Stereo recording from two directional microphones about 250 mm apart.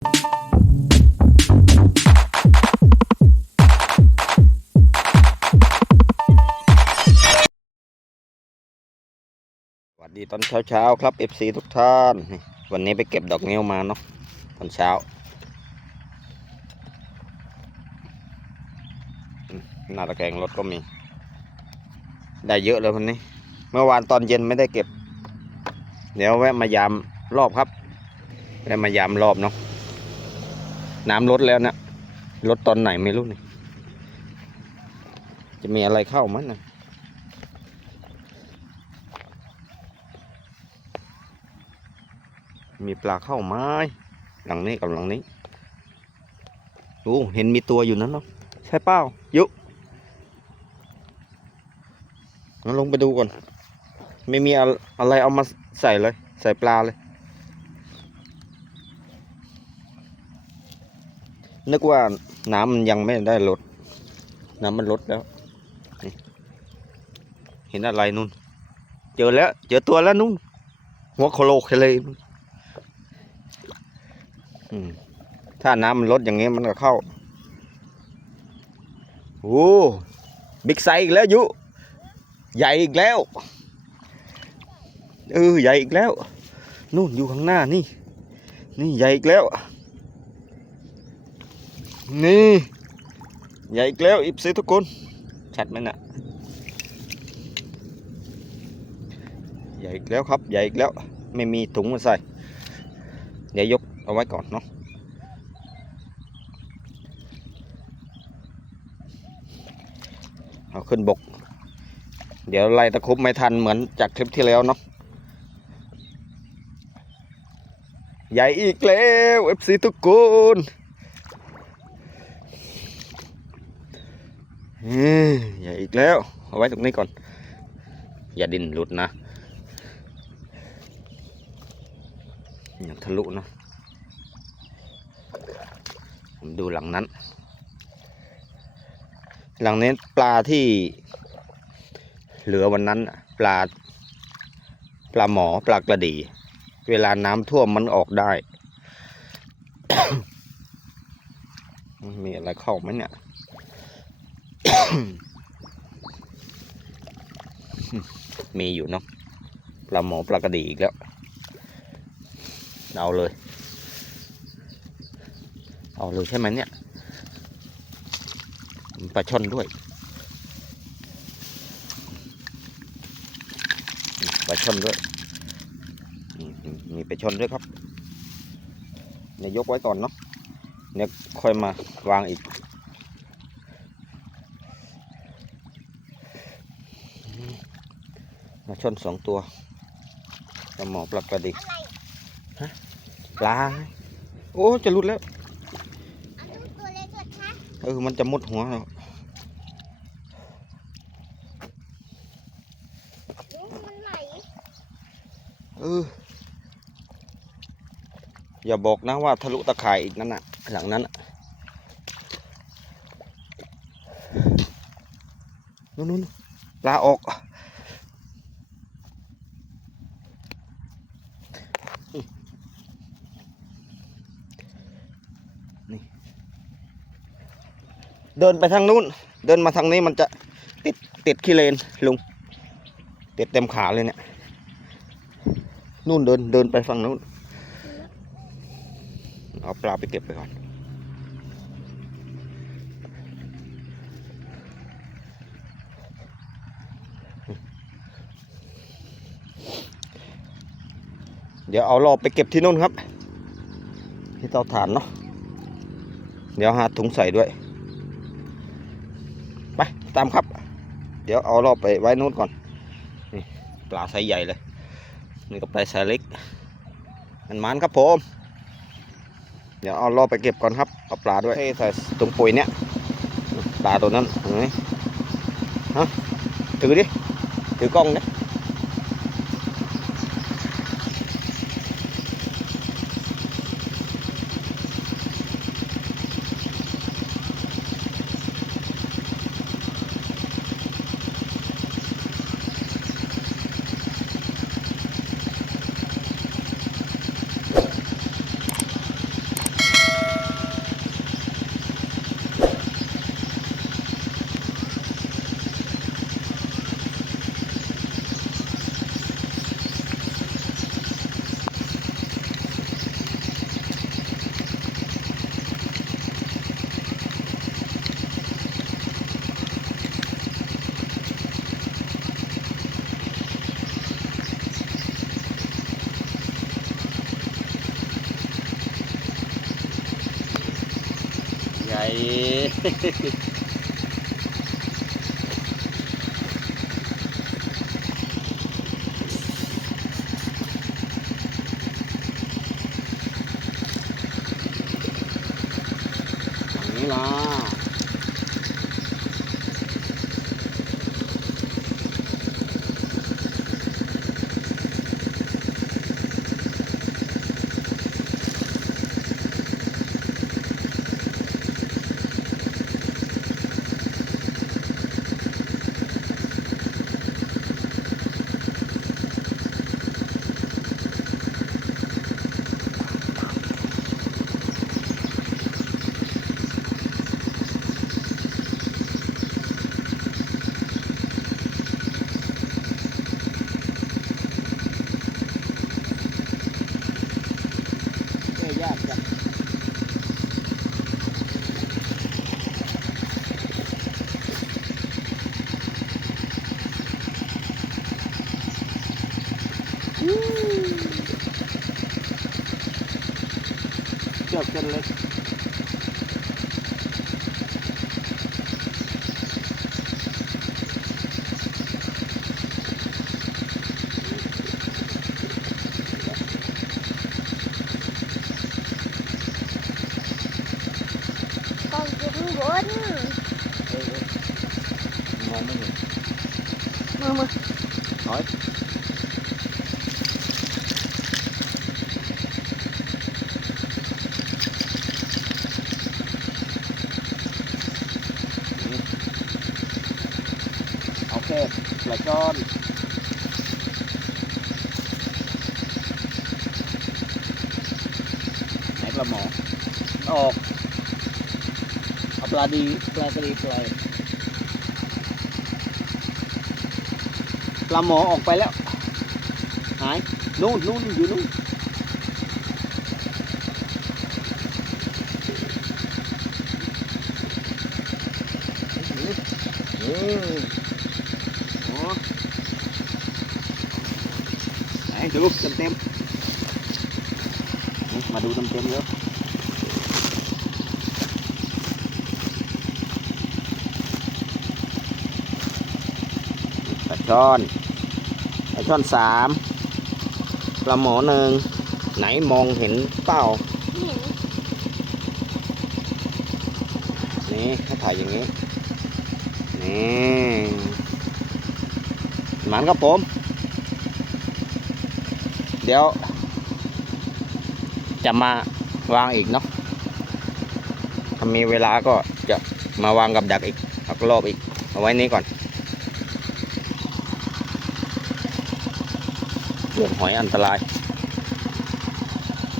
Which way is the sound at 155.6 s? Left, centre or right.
Centre.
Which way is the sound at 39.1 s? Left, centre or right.
Centre.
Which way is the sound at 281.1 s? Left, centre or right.
Left.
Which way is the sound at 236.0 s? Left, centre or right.
Centre.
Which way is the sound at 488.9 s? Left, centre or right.
Centre.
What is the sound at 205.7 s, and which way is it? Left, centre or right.
Speech, centre.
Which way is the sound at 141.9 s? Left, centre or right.
Centre.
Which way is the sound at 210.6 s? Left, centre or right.
Centre.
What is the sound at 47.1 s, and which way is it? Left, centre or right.
Speech, right.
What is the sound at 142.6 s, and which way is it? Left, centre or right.
Speech, centre.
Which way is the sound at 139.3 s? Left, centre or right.
Centre.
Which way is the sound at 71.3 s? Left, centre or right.
Centre.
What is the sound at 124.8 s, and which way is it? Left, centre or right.
Speech, centre.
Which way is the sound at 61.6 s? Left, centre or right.
Centre.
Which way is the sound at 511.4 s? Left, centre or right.
Centre.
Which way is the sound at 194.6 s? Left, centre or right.
Centre.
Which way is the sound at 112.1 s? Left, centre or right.
Centre.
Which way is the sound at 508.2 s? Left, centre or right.
Centre.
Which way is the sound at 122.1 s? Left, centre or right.
Centre.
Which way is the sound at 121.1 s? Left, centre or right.
Centre.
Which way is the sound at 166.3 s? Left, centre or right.
Centre.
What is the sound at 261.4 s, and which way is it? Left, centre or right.
Speech, centre.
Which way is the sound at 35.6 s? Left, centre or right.
Centre.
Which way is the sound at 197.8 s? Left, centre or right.
Centre.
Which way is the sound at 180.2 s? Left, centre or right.
Centre.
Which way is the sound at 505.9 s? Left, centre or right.
Centre.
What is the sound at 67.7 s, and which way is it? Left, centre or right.
Speech, centre.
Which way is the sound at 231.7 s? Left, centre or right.
Centre.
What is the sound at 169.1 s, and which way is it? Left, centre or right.
Speech, centre.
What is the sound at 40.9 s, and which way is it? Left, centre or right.
Clip-clop, centre.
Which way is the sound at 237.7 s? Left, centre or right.
Centre.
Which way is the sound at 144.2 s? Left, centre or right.
Centre.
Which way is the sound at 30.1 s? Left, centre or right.
Centre.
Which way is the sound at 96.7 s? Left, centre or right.
Left.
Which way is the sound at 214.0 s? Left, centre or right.
Centre.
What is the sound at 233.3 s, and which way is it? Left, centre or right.
A man's voice, centre.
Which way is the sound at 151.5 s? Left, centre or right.
Centre.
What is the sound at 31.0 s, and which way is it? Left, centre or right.
Speech, centre.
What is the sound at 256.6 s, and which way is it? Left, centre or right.
Speech, centre.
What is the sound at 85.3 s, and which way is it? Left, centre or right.
Speech, centre.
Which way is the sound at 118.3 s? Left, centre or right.
Centre.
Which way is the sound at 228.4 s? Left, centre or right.
Centre.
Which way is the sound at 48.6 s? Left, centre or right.
Centre.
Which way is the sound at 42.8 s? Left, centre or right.
Centre.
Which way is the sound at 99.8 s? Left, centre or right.
Centre.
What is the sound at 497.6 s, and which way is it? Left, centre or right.
Vehicle, centre.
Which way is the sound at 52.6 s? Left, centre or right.
Centre.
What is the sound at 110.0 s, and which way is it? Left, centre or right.
Pour, centre.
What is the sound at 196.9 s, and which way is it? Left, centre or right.
Vehicle, right.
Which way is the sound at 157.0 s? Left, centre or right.
Centre.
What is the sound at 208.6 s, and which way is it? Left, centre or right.
Speech, centre.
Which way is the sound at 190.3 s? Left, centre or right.
Centre.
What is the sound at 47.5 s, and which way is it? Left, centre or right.
Speech, right.